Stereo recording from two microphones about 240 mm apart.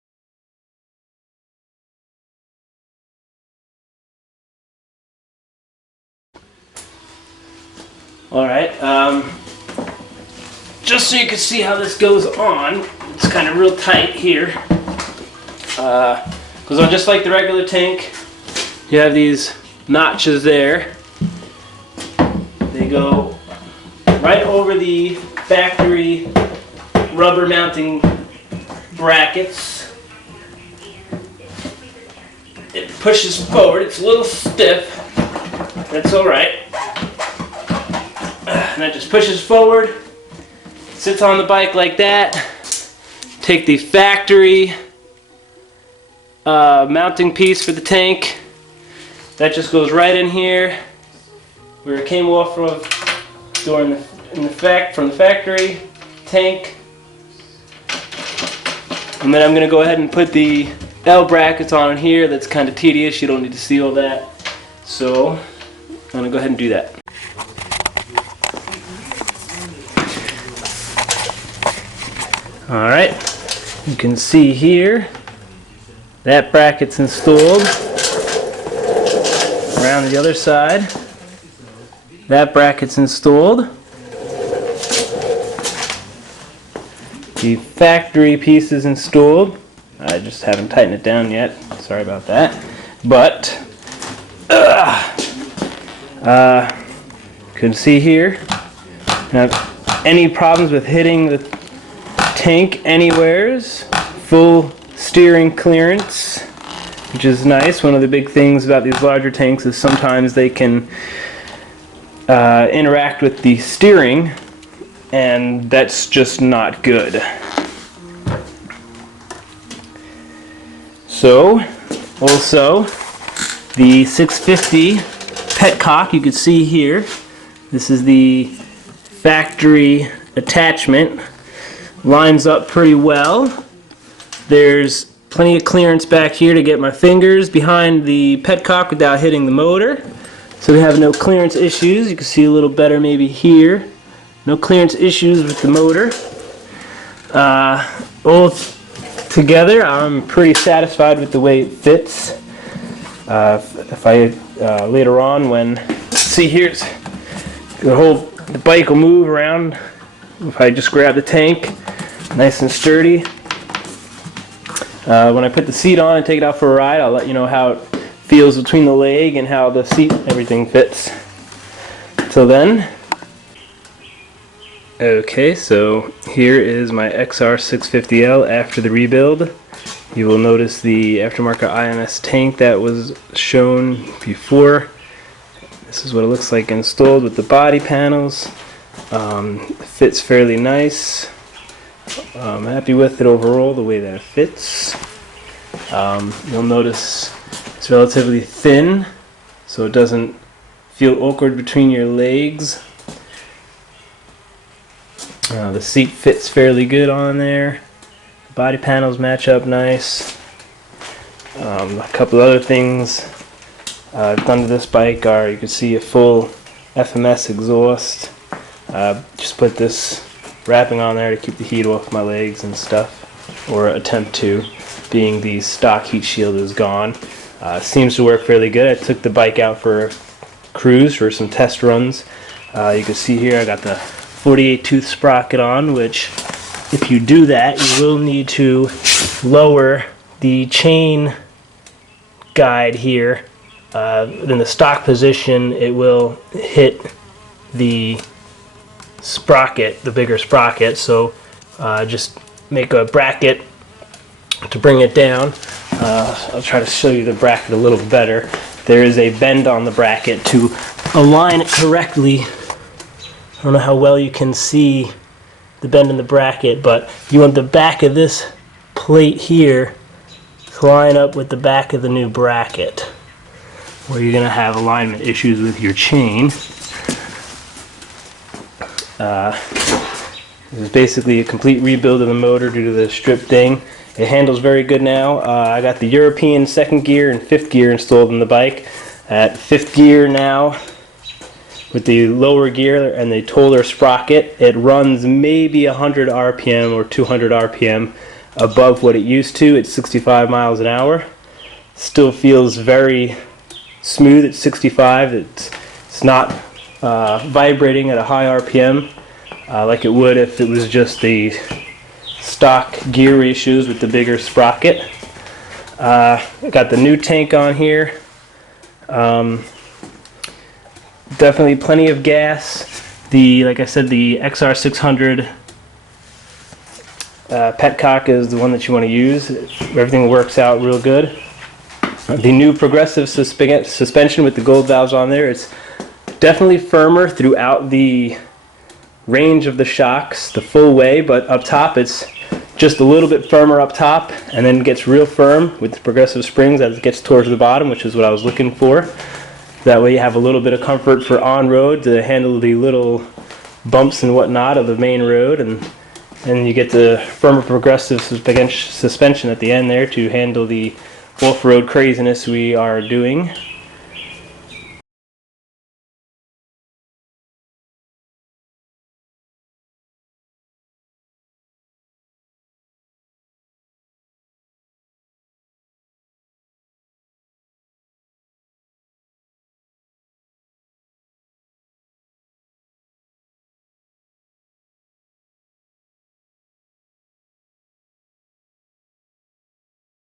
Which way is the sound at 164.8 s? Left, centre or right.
Centre.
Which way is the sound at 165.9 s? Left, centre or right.
Centre.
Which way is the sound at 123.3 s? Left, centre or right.
Centre.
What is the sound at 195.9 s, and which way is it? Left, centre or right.
Speech, centre.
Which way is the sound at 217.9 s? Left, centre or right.
Centre.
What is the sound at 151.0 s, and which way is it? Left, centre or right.
Speech, centre.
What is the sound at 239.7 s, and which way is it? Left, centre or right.
Speech, centre.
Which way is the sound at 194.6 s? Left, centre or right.
Centre.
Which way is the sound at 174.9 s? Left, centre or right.
Centre.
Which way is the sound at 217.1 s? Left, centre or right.
Centre.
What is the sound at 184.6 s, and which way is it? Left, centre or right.
Speech, centre.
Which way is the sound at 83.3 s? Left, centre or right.
Left.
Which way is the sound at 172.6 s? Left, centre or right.
Centre.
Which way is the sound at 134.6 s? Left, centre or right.
Centre.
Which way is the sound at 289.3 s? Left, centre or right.
Centre.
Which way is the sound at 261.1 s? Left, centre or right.
Left.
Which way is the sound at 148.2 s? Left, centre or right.
Left.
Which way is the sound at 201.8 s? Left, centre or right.
Centre.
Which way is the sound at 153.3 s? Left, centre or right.
Centre.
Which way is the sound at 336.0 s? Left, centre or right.
Centre.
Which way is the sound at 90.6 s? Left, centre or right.
Centre.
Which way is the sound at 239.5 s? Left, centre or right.
Left.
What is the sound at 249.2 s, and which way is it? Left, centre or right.
Speech, centre.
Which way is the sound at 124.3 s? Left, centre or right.
Centre.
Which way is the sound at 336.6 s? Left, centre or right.
Left.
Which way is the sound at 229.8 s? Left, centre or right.
Centre.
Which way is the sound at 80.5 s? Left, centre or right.
Centre.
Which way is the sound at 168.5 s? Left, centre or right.
Left.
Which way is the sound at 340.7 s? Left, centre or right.
Left.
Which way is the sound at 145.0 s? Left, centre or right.
Centre.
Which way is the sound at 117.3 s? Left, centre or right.
Centre.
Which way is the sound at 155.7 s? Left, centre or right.
Centre.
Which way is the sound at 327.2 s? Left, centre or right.
Centre.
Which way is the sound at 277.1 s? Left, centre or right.
Centre.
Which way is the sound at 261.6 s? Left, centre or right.
Centre.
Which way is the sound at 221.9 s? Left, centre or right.
Centre.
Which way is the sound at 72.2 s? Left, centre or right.
Centre.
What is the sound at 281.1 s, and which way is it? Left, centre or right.
Speech, centre.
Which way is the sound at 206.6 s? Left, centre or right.
Centre.